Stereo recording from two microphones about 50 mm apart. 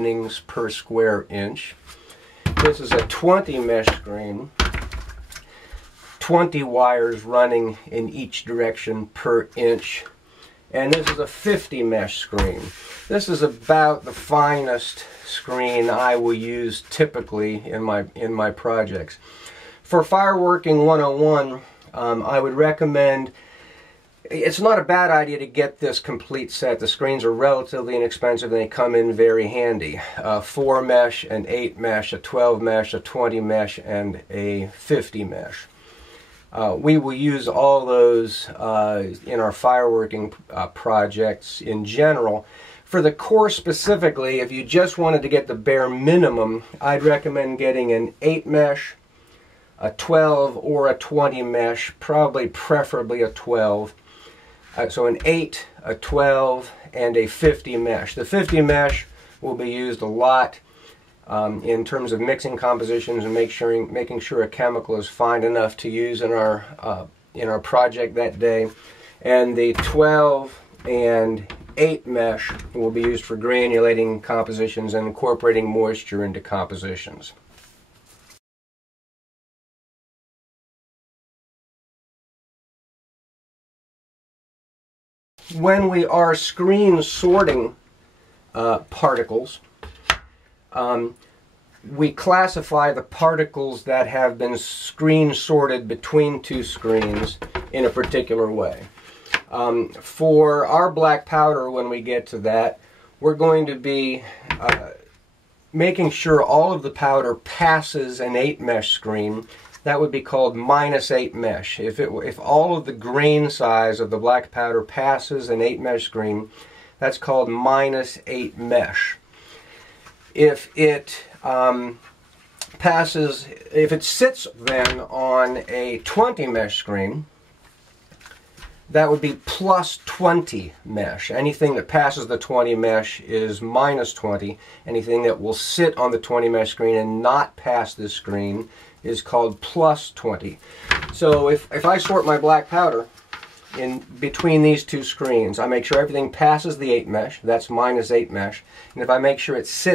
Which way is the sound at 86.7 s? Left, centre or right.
Centre.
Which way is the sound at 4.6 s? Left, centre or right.
Centre.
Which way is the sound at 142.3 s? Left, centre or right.
Centre.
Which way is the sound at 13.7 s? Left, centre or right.
Centre.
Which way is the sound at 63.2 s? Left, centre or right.
Centre.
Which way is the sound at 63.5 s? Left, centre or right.
Left.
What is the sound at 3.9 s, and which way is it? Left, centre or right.
Speech, centre.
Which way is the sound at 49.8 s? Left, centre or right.
Centre.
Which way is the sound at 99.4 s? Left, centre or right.
Centre.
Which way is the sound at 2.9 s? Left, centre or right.
Centre.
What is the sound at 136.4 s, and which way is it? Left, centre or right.
Speech, centre.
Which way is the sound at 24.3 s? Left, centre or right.
Centre.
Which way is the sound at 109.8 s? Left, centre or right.
Centre.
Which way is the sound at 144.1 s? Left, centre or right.
Centre.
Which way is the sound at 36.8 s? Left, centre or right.
Centre.